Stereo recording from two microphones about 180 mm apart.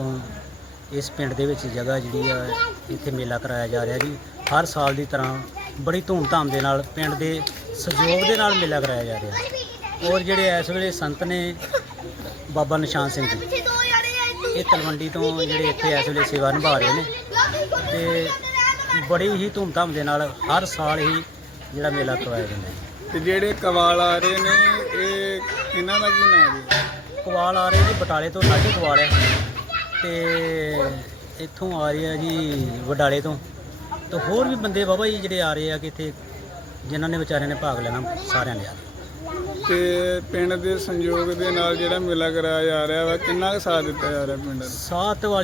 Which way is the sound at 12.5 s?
Centre (ahead or behind).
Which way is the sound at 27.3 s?
Centre (ahead or behind).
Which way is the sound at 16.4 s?
Centre (ahead or behind).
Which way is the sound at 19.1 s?
Centre (ahead or behind).